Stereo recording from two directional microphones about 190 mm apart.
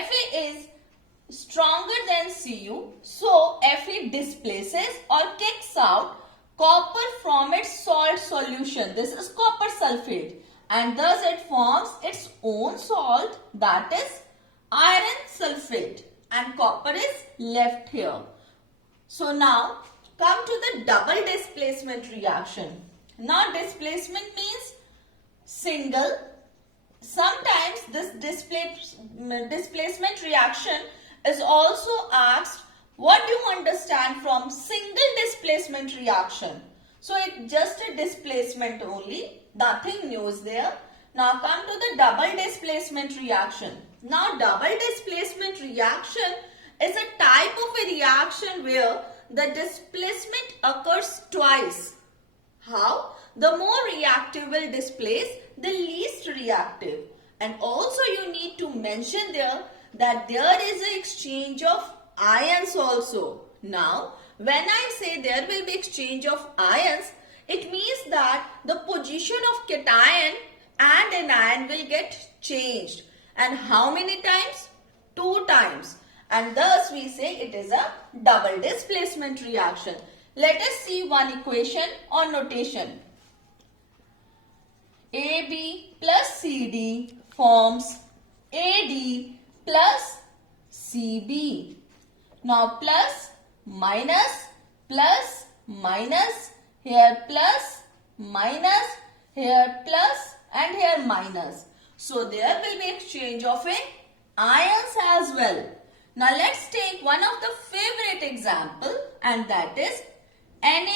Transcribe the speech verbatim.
F E is stronger than C U, so F E displaces or kicks out copper from its salt solution. This is copper sulfate, and thus it forms its own salt, that is iron sulfate, and copper is left here. So now come to the double displacement reaction. Now displacement means single. Sometimes this displace, displacement reaction is also asked, what do you understand from single displacement reaction? So it's just a displacement only, nothing new is there. Now come to the double displacement reaction. Now double displacement reaction is a type of a reaction where the displacement occurs twice. How? The more reactive will displace the least reactive. And also you need to mention there that there is an exchange of ions also. Now, when I say there will be exchange of ions, it means that the position of cation and anion will get changed. And how many times? Two times. And thus we say it is a double displacement reaction. Let us see one equation or notation. A B plus C D forms A D plus C B. Now plus, minus, plus, minus, here plus, minus, here plus, and here minus. So there will be exchange of a ions as well. Now let's take one of the favorite example, and that is Na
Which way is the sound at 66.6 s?
45° right (ahead or behind).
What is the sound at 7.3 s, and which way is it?
A woman's voice, 35° right (ahead or behind).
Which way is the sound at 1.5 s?
30° right (ahead or behind).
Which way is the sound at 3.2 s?
35° right (ahead or behind).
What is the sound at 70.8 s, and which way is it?
A woman's voice, 40° right (ahead or behind).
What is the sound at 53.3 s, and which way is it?
A woman's voice, 45° right (ahead or behind).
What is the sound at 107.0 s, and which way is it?
A woman's voice, 55° right (ahead or behind).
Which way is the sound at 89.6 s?
30° right (ahead or behind).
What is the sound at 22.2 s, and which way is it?
A woman's voice, 45° right (ahead or behind).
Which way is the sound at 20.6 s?
55° right (ahead or behind).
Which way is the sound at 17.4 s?
25° right (ahead or behind).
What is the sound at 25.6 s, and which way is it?
A woman's voice, 30° right (ahead or behind).